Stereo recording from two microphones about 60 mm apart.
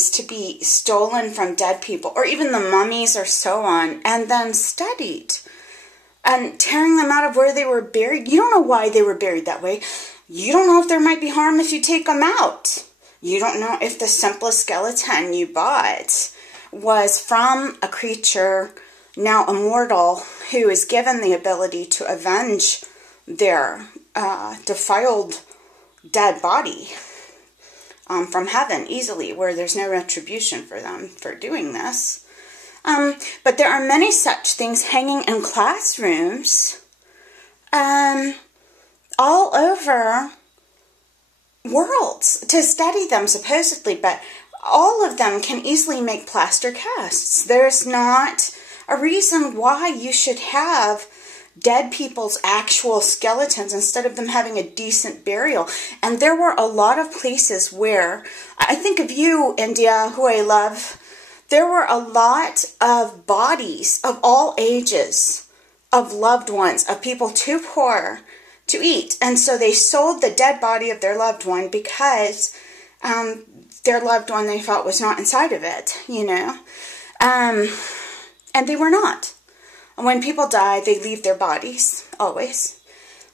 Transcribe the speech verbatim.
to be stolen from dead people, or even the mummies or so on, and then studied. And tearing them out of where they were buried. You don't know why they were buried that way. You don't know if there might be harm if you take them out. You don't know if the simplest skeleton you bought was from a creature, now immortal, who is given the ability to avenge their uh, defiled dead body um, from heaven easily, where there's no retribution for them for doing this. Um, but there are many such things hanging in classrooms um, all over worlds to study them, supposedly, but all of them can easily make plaster casts. There's not a reason why you should have dead people's actual skeletons instead of them having a decent burial. And there were a lot of places where, I think of you, India, who I love, there were a lot of bodies of all ages, of loved ones, of people too poor to eat. And so they sold the dead body of their loved one because um, their loved one they felt was not inside of it, you know. Um, and they were not. And when people die, they leave their bodies, always.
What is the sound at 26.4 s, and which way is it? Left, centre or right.
Speech, left.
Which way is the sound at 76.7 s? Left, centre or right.
Left.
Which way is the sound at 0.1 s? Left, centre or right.
Left.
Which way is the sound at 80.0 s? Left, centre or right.
Left.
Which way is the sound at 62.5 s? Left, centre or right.
Left.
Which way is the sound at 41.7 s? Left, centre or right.
Left.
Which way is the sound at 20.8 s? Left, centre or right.
Left.